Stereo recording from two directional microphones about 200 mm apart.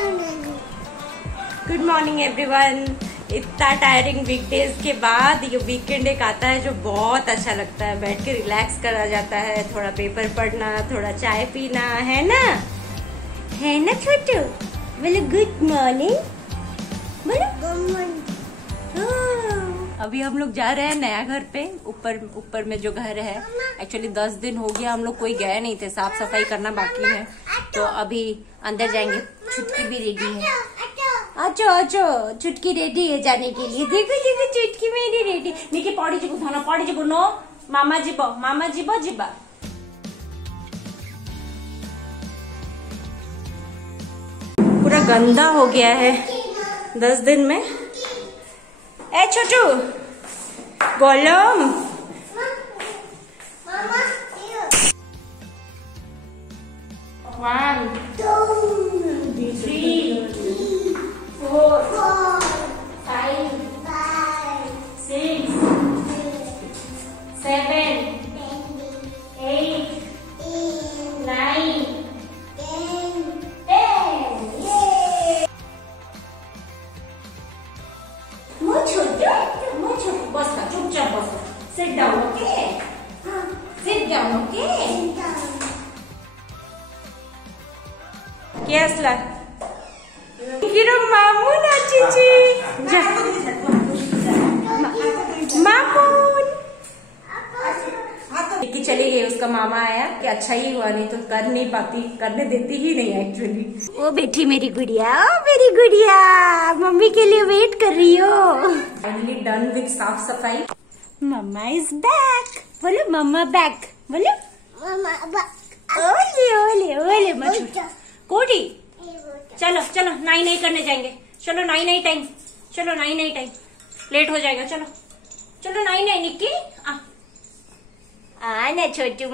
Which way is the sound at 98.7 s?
15° right (ahead or behind).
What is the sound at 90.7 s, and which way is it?
A woman's voice, 10° right (ahead or behind).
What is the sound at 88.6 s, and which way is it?
A woman's voice, centre (ahead or behind).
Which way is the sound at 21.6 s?
5° right (ahead or behind).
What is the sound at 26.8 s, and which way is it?
A child's voice, 55° right (ahead or behind).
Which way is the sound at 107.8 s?
10° right (ahead or behind).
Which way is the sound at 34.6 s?
5° left (ahead or behind).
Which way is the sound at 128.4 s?
Centre (ahead or behind).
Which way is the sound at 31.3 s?
20° left (ahead or behind).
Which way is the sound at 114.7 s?
20° right (ahead or behind).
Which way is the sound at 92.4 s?
15° right (ahead or behind).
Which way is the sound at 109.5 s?
15° right (ahead or behind).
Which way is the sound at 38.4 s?
10° left (ahead or behind).